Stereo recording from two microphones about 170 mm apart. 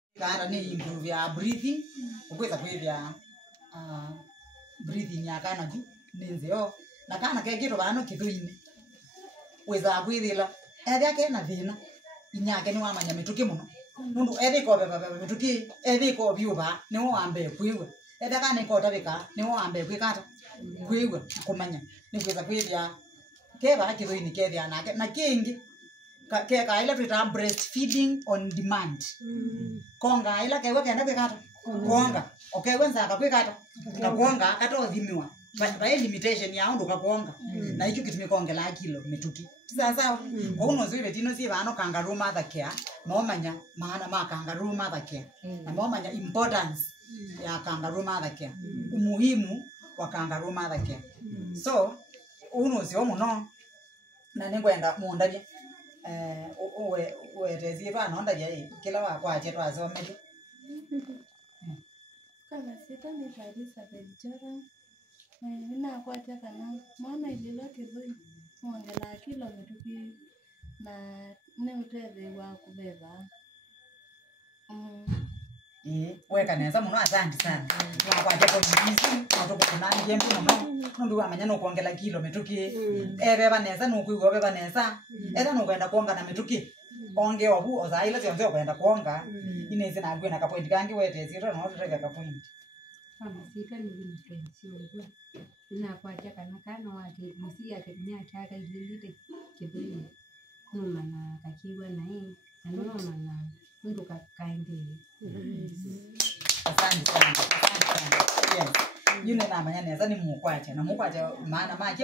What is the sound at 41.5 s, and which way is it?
Speech, 10° left (ahead or behind).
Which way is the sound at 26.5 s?
Centre (ahead or behind).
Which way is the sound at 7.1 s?
25° right (ahead or behind).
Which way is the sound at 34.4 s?
90° left.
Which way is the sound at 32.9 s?
60° left (ahead or behind).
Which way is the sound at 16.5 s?
20° right (ahead or behind).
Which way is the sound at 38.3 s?
60° left (ahead or behind).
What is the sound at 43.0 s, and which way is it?
Speech, 10° right (ahead or behind).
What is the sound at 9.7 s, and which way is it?
Speech, 20° right (ahead or behind).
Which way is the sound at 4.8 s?
25° right (ahead or behind).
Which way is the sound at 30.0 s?
35° left (ahead or behind).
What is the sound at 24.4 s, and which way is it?
Speech, 20° right (ahead or behind).